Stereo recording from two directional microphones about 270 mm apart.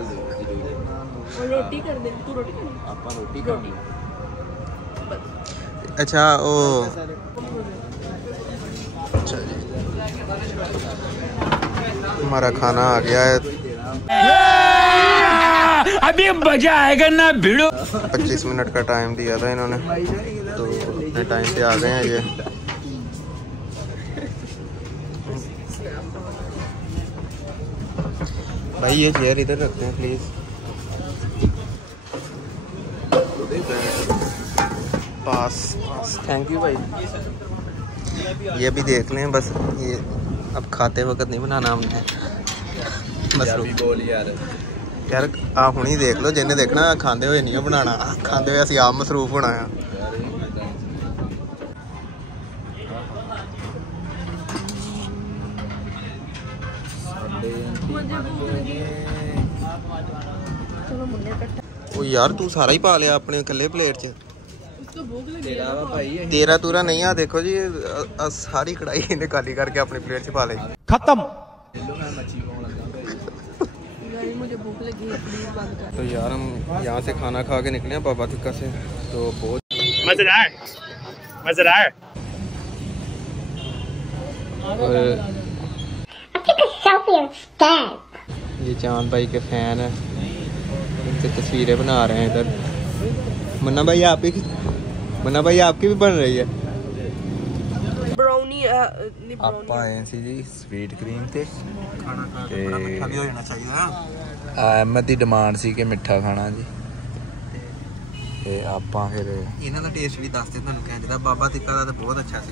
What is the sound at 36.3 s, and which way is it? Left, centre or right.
Speech, centre.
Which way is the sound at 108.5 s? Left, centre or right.
Right.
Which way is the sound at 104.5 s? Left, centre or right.
Right.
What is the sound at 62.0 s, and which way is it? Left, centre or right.
Speech, right.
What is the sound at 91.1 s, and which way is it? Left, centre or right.
Speech, centre.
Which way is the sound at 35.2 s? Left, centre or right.
Centre.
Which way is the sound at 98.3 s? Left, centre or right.
Right.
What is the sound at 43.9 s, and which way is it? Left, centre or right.
Speech, right.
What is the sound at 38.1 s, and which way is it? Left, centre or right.
Speech, centre.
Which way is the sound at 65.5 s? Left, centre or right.
Centre.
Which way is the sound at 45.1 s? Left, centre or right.
Centre.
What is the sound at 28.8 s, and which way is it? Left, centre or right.
Speech, right.